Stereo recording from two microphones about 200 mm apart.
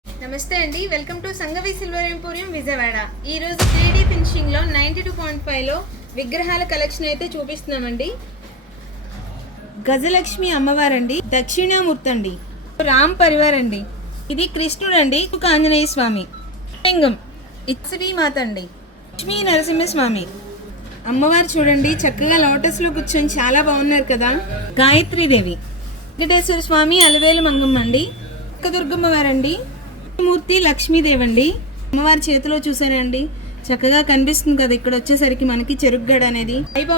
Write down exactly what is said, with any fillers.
నమస్తే అండి, welcome to Sangavi silver emporium Vijayawada. ఈరోజు three D ఫినిషింగ్లో ninety two point ఫైవ్లో విగ్రహాల కలెక్షన్ అయితే చూపిస్తున్నామండి. గజలక్ష్మి అమ్మవారండి, దక్షిణామూర్తి అండి, రామ్ పరివార్ అండి, ఇది కృష్ణుడు అండి, ఆంజనేయ స్వామి, లింగం ఇత్సవీ మాత అండి, లక్ష్మీ నరసింహస్వామి అమ్మవారు చూడండి చక్కగా లోటస్లో కూర్చొని చాలా బాగున్నారు కదా. గాయత్రీదేవి, వెంకటేశ్వర స్వామి, అలవేలు మంగమ్మ అండి, కదుర్గమ్మ వారండి, మూర్తి లక్ష్మీదేవి అండి. అమ్మవారి చేతిలో చూసారండి చక్కగా కనిపిస్తుంది కదా. ఇక్కడ వచ్చేసరికి మనకి చెరుగ్గడ అనేది, సాయిబాబా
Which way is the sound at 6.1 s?
50° left (ahead or behind).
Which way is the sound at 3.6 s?
Centre (ahead or behind).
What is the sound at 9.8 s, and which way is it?
A woman's voice, 35° left (ahead or behind).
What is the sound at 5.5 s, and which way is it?
A woman's voice, 35° left (ahead or behind).